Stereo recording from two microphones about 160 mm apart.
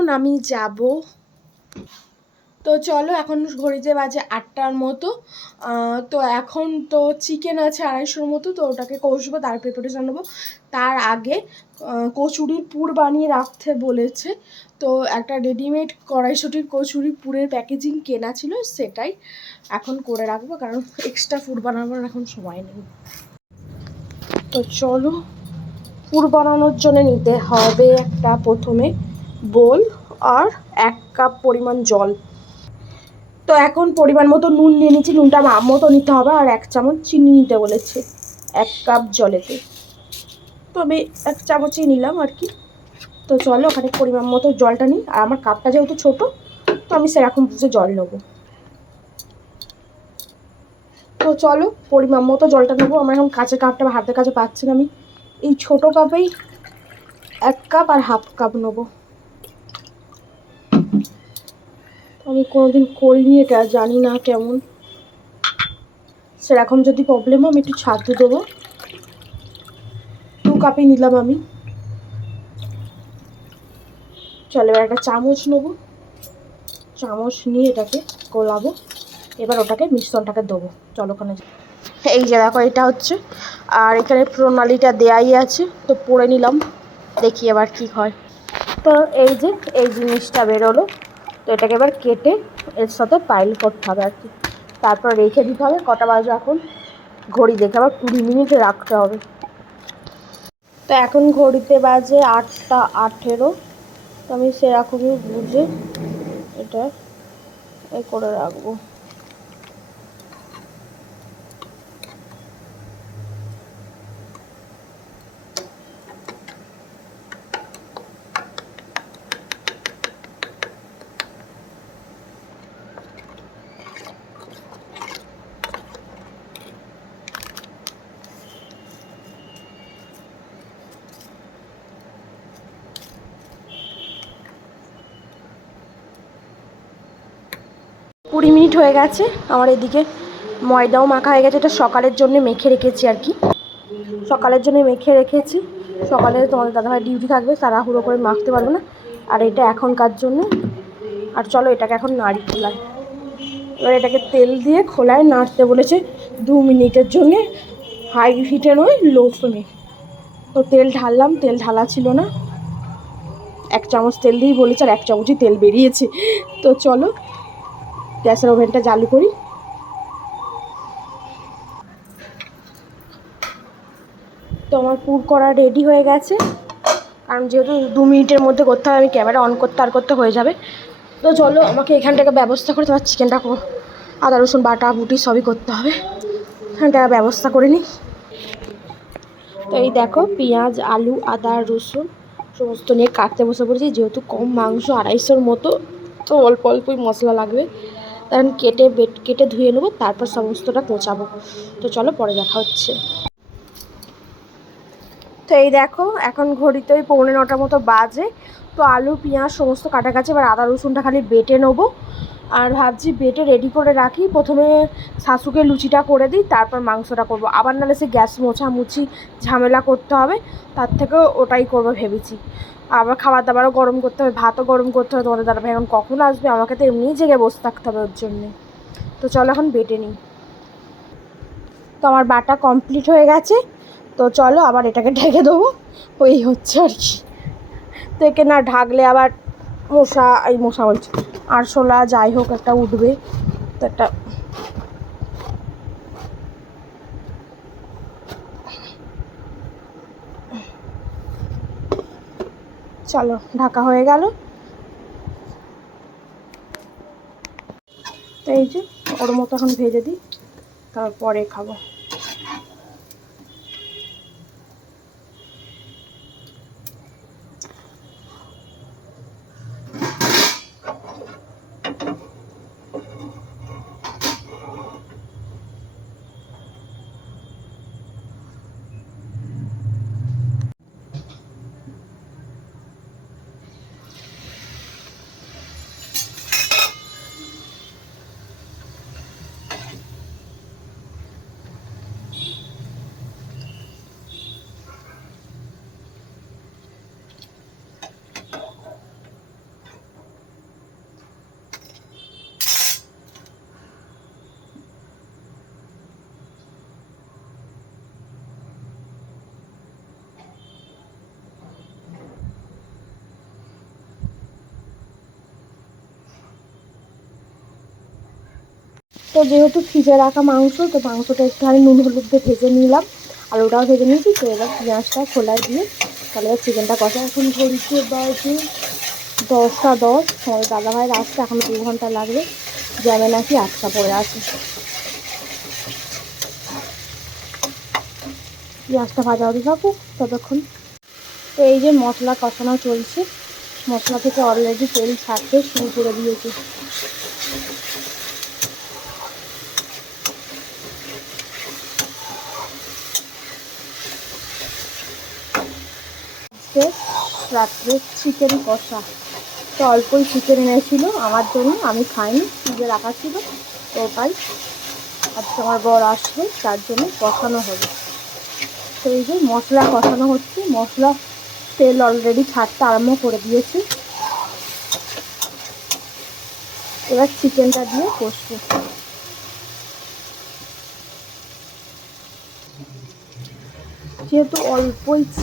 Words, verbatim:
আমি যাব। তো চলো, এখন ঘড়িতে বাজে আটটার মতো। তো এখন তো চিকেন আছে আড়াইশোর মতো, তো ওটাকে কষবো, তার প্রিপারেশন নেবো। তার আগে কচুরির পুর বানিয়ে রাখতে বলেছে, তো একটা রেডিমেড কড়াইশুঁটির কচুরি পুরের প্যাকেজিং কেনা ছিল, সেটাই এখন করে রাখবো, কারণ এক্সট্রা পুর বানানোর এখন সময় নেই। তো চলো, পুর বানানোর জন্য নিতে হবে একটা প্রথমে বোল আর এক কাপ পরিমাণ জল। তো এখন পরিমাণ মতো নুন নিয়ে নিচ্ছি, নুনটা মাপ মতো নিতে হবে, আর এক চামচ চিনি নিতে বলেছে এক কাপ জলেতে, তো আমি এক চামচই নিলাম আর কি। তো চলো ওখানে পরিমাণ মতো জলটা নিই, আর আমার কাপটা যেহেতু ছোটো, তো আমি সেরকম বুঝে জল নেবো। তো চলো পরিমাণ মতো জলটা নেবো। আমার এখন কাঁচের কাপটা হাতের কাছে পাচ্ছি না, আমি এই ছোটো কাপেই এক কাপ আর হাফ কাপ নেবো। আমি কোনোদিন করিনি এটা, জানি না কেমন, সেরকম যদি প্রবলেম হয় আমি একটু ছাতু দেবো। দু কাপই নিলাম আমি। চলো এবার একটা চামচ নেবো, চামচ নিয়ে এটাকে গোলাবো, এবার ওটাকে মিশ্রণটাকে দেবো। চলো ওখানে এই যে দেখো এটা হচ্ছে, আর এখানে প্রণালীটা দেয়াই আছে, তো পড়ে নিলাম, দেখি এবার কি হয়। তো এই যে এই জিনিসটা বেরোলো, তো এটাকে এবার কেটে এর সাথে পাইল করতে হবে আর কি, তারপর রেখে দিতে হবে। কটা বাজে এখন ঘড়ি দেখে আবার কুড়ি মিনিটে রাখতে হবে। তো এখন ঘড়িতে বাজে আটটা আঠেরো, তো আমি সেরকমই বুঝে এটা এ করে রাখবো। কুড়ি মিনিট হয়ে গেছে, আমার এদিকে ময়দাও মাখা হয়ে গেছে। এটা সকালের জন্য মেখে রেখেছি আর কি, সকালের জন্য মেখে রেখেছি। সকালে তোমাদের দাদাভাই ডিউটি থাকবে, তাড়াহুড়ো করে মাখতে পারবে না, আর এটা এখনকার জন্য। আর চলো এটাকে এখন নাড়ি খোলায়, এবার এটাকে তেল দিয়ে খোলায় নাড়তে বলেছে দু মিনিটের জন্যে, হাই হিটে নয় লো ফ্লেমে। তো তেল ঢাললাম, তেল ঢালা ছিল না, এক চামচ তেল দিয়েই বলেছে, আর এক চামচই তেল বেরিয়েছে। তো চলো গ্যাসের ওভেনটা চালু করি। তো আমার পুর করা রেডি হয়ে গেছে, কারণ যেহেতু দু মিনিটের মধ্যে করতে হবে, আমি ক্যামেরা অন করতে আর করতে হয়ে যাবে। তো চলো আমাকে এখান থেকে ব্যবস্থা করে তোমার চিকেনটা আদা রসুন বাটা বুটি সবই করতে হবে, এখানটা ব্যবস্থা করে নিই। তো এই দেখো পেঁয়াজ আলু আদা রসুন সমস্ত নিয়ে কাটতে বসে পড়েছি, যেহেতু কম মাংস আড়াইশোর মতো, তো অল্প অল্পই মশলা লাগবে, কারণ কেটে বেট কেটে ধুয়ে নেবো, তারপর সমস্তটা কোচাবো। তো চলো পরে দেখা হচ্ছে। তো এই দেখো এখন ঘড়িতে ওই পৌনে নটার মতো বাজে। তো আলু পেঁয়াজ সমস্ত কাটাকাছি, এবার আদা রসুনটা খালি বেটে নেবো। আর ভাবছি বেটে রেডি করে রাখি, প্রথমে শাশুকে লুচিটা করে দিই, তারপর মাংসটা করব। আবার নাহলে সে গ্যাস মোছামুছি ঝামেলা করতে হবে, তার থেকেও ওটাই করবো ভেবেছি। আবার খাবার দাবারও গরম করতে হবে, ভাতও গরম করতে হবে। তোমাদের দাদাভাই এখন কখন আসবে, আমাকে তো এমনিই জেগে বসে থাকতে হবে ওর জন্যে। তো চলো এখন বেটে নিই। তো আমার বাটা কমপ্লিট হয়ে গেছে। তো চলো আবার এটাকে ঢেকে দেবো, ওই হচ্ছে আর কি। তো একে না ঢাকলে আবার মশা, এই মশা বলছে আরশোলা যাই হোক একটা উঠবে। তো একটা চলো ঢাকা হয়ে গেল। তো এই যে ওর মতো এখন ভেজে দিই, তারপরে খাবো। তো যেহেতু ফ্রিজে রাখা মাংস, তো মাংসটা একটু আমি নুন হলুদ দিয়ে ভেজে নিলাম, আলুটাও ভেজে নিয়েছি। তো এবার পেঁয়াজটা খোলায় দিয়ে তাহলে চিকেনটা কষা। এখন ঘড়িতে বাজে দশটা দশ। আমার দাদাভাইয়ের আসতে এখন দু ঘন্টা লাগবে, জ্যামে নাকি আটকা পড়ে আছে। পেঁয়াজটা ভাজা হতে থাকুক ততক্ষণ। তো এই যে মশলা কষানো চলছে, মশলা থেকে অলরেডি তেল ছাড়তে শুরু করে দিয়েছি। রাত্রে চিকেন কষা, তো অল্পই চিকেন এনেছিল আমার জন্য, আমি খাইনি, ফ্রিজে রাখা ছিল। তো তাই আজকে আমার বর আসবে, তার জন্য কষানো হবে। তো এই যে মশলা কষানো হচ্ছে, মশলা তেল অলরেডি ছাড়তে আরম্ভ করে দিয়েছি। এবার চিকেনটা দিয়ে কষবো। যেহেতু অল্পই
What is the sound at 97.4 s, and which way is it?
Speech, 25° left (ahead or behind).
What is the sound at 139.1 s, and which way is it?
A woman's voice, 30° left (ahead or behind).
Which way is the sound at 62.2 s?
10° right (ahead or behind).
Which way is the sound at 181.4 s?
90° left.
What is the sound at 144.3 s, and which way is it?
A woman's voice, 30° left (ahead or behind).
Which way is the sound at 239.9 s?
15° left (ahead or behind).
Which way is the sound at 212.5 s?
35° left (ahead or behind).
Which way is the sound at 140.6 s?
15° left (ahead or behind).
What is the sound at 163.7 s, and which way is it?
A woman's voice, 10° right (ahead or behind).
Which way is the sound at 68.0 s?
10° right (ahead or behind).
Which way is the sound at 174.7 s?
30° right (ahead or behind).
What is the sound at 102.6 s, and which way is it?
A woman's voice, 15° right (ahead or behind).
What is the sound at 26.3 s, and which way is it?
A woman's voice, 40° left (ahead or behind).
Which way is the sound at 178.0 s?
5° right (ahead or behind).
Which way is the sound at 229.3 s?
15° left (ahead or behind).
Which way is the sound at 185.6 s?
15° left (ahead or behind).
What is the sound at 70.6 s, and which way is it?
A woman's voice, 15° right (ahead or behind).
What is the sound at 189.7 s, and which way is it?
A woman's voice, 30° left (ahead or behind).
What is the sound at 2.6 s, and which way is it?
A woman's voice, 10° left (ahead or behind).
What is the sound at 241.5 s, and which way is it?
A woman's voice, 15° right (ahead or behind).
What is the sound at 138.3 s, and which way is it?
A woman's voice, 10° left (ahead or behind).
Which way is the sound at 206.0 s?
20° left (ahead or behind).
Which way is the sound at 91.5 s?
30° left (ahead or behind).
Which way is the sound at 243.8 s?
25° right (ahead or behind).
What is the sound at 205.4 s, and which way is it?
A woman's voice, 30° left (ahead or behind).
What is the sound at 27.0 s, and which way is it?
Speech, 35° left (ahead or behind).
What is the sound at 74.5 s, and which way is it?
A woman's voice, 10° right (ahead or behind).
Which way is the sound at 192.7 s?
25° left (ahead or behind).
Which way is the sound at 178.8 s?
15° left (ahead or behind).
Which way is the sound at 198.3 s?
20° left (ahead or behind).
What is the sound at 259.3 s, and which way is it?
Speech, 10° right (ahead or behind).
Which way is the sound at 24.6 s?
15° left (ahead or behind).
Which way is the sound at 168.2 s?
10° right (ahead or behind).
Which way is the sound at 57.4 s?
15° right (ahead or behind).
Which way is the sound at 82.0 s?
5° left (ahead or behind).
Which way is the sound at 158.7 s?
20° right (ahead or behind).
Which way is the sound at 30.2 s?
20° left (ahead or behind).